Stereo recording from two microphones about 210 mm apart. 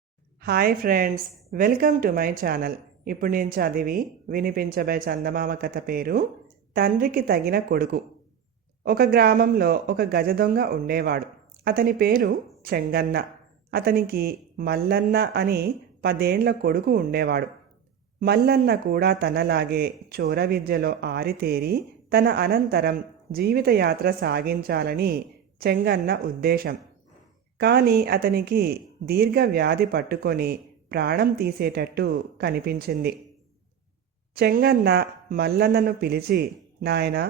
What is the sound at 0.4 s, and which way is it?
A woman's voice, 45° right (ahead or behind).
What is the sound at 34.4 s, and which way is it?
Speech, 50° right (ahead or behind).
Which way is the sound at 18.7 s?
50° right (ahead or behind).